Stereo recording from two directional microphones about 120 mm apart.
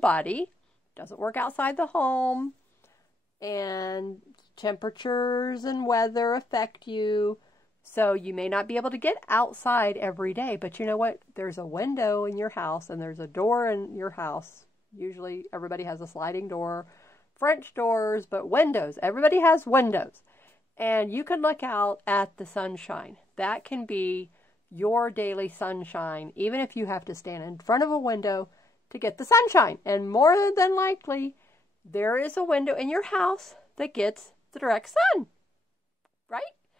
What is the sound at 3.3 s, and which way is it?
Speech, 30° left (ahead or behind).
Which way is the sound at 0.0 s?
10° left (ahead or behind).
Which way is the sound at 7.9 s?
15° left (ahead or behind).